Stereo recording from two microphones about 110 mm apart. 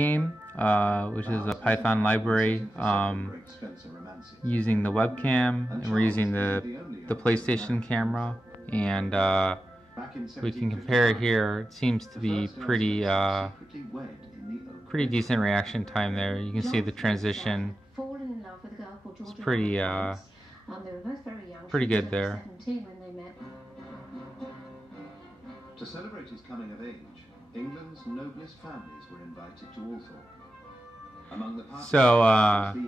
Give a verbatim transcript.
game, uh, which is a Python library um, using the webcam, and we're using the, the PlayStation camera, and uh, we can compare it here. It seems to be pretty uh, pretty decent reaction time there. You can see the transition. It's pretty uh, pretty good there. To celebrate his coming of age, England's noblest families were invited to Althorp. Among the so uh,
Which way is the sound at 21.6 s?
10° left (ahead or behind).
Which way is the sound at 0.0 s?
15° left (ahead or behind).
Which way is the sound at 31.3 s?
5° left (ahead or behind).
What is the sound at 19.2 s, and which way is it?
Speech, 5° left (ahead or behind).